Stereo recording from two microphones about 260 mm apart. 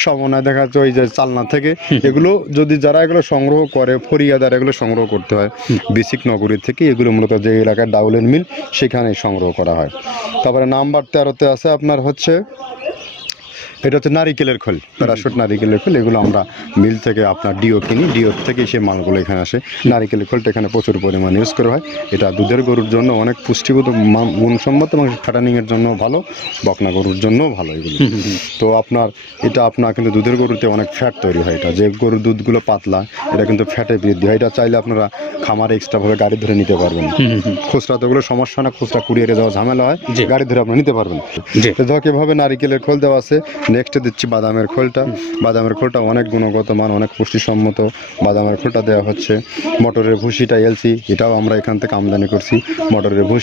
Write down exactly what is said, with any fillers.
সম্ভাবনা দেখা যাচ্ছে ওই যে চালনা থেকে এগুলো যদি যারা এগুলো সংগ্রহ করে ফরিয়াদার এগুলো সংগ্রহ করতে হয় বেসিক নগরী থেকে, এগুলো মূলত যে এলাকায় ডাউলের মিল সেখানে সংগ্রহ করা হয়। তারপরে নাম্বার তেরোতে আছে আপনার হচ্ছে এটা হচ্ছে নারিকেলের খোল, প্যারাশুট নারিকেলের খোল, এগুলো আমরা মিল থেকে আপনার ডিও কিনি, ডিওর থেকে সে মালগুলো এখানে আসে। নারিকেলের খোলটা এখানে প্রচুর পরিমাণ ইউজ করা হয়। এটা দুধের গরুর জন্য অনেক পুষ্টিগত গুণসম্মত এবং ফ্যাটানিংয়ের জন্য ভালো, বকনা গরুর জন্যও ভালো এগুলো। তো আপনার এটা আপনার কিন্তু দুধের গরুতে অনেক ফ্যাট তৈরি হয়। এটা যে গরুর দুধগুলো পাতলা এটা কিন্তু ফ্যাটে বৃদ্ধি হয়। এটা চাইলে আপনারা খামারে এক্সট্রাভাবে গাড়ি ধরে নিতে পারবেন। খুচরা তো ওগুলো সমস্যা না, খুচরা কুরিয়ারে যাওয়া ঝামেলা হয়, গাড়ি ধরে আপনি নিতে পারবেন। ধরো এভাবে নারিকেলের খোল দেওয়া আছে। নেক্সট দিচ্ছি বাদামের খোলটা। বাদামের খোলটা অনেক গুণগত মান, অনেক পুষ্টিসম্মত বাদামের খোলটা দেওয়া হচ্ছে। মটরের ভুসিটা এলসি, এটাও আমরা এখান থেকে আমদানি করছি। মটরের ভুসি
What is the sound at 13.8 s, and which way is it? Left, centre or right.
Speech, left.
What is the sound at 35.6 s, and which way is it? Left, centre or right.
Speech, left.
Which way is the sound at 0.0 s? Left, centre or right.
Left.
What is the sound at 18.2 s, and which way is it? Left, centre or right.
Speech, left.